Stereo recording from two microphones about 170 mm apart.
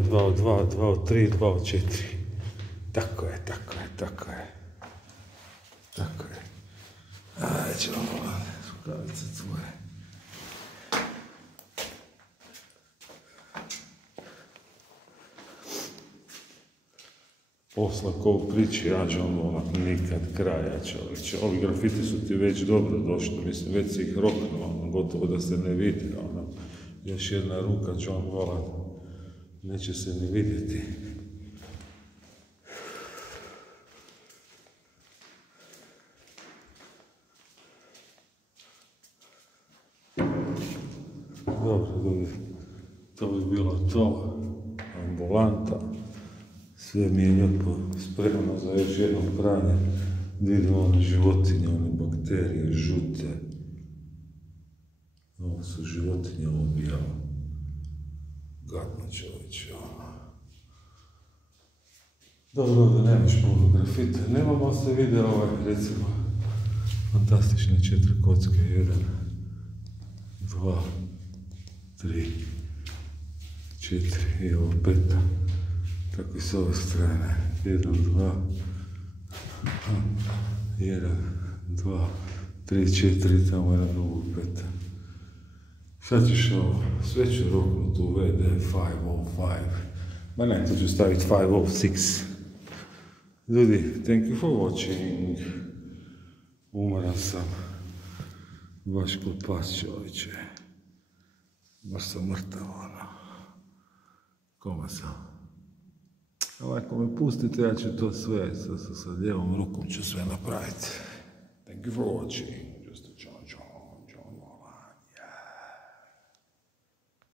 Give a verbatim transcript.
dva od dva, dva od tri, dva od četiri. Tako je, tako je, tako je. Tako je. Ajde ćemo pogledati rukavice tvoje. Posla ko u priči, ja ću ono nikad kraja čovječe. Ovi grafiti su ti već dobro došli, mislim, već si ih roknuo, ono, gotovo da se ne vidi, ono. Još jedna ruka ću vam volat, neće se ni vidjeti. Dobro, ljudi, to bi bilo to, ambulanta. Sve mi je lijepo spremno za još jedno pranje. Da vidimo one životinje, one bakterije, žute. Ovo su životinje, ovo bijelo. Gadno čovječe, ono. Dobro, ovdje nemaš puno grafita. Nemamo se video ovaj, recimo, fantastične četiri kocke. Jedan, dva, tri, četiri i ovo peta. Tako i s ove strane. Jedan, dva, jedan, dva, tri, četiri, tamo jedan drugu peta. Sad ćeš ovo, sve ću roknut u V D pet nula pet. Ma ne, tu ću staviti pet nula šest. Ljudi, thank you for watching. Umoran sam. Baš kod pas čovječe. Baš sam mrtav, ono. Koma sam. Ako me pustite, ja ću to sve, sa, sa, sa lijevom rukom ću sve napraviti. Thank you for watching. Just a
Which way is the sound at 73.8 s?
10° right (ahead or behind).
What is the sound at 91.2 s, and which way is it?
Speech, 10° left (ahead or behind).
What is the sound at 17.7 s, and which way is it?
Speech, centre (ahead or behind).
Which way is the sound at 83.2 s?
20° left (ahead or behind).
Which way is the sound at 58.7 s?
15° left (ahead or behind).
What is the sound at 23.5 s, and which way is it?
A man's voice, centre (ahead or behind).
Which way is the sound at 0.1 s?
Centre (ahead or behind).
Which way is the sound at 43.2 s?
Centre (ahead or behind).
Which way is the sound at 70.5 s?
Centre (ahead or behind).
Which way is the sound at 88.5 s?
20° left (ahead or behind).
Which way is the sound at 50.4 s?
5° left (ahead or behind).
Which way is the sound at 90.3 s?
30° left (ahead or behind).